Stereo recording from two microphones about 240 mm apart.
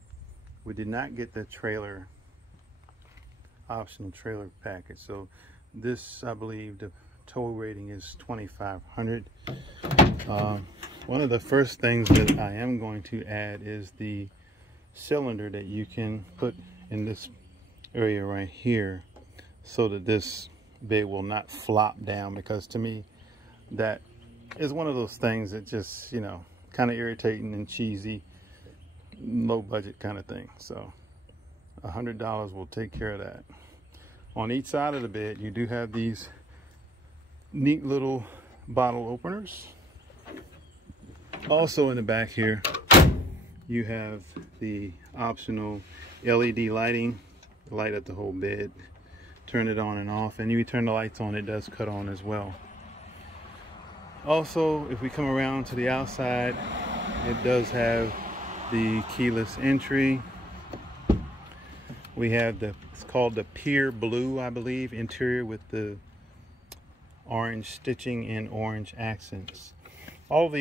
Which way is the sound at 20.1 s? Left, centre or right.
Centre.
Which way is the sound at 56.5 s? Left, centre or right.
Right.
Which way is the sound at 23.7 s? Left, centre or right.
Centre.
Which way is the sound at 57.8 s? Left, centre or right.
Right.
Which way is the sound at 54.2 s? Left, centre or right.
Centre.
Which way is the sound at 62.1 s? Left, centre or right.
Centre.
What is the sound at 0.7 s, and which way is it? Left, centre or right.
Speech, centre.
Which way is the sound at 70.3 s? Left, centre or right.
Centre.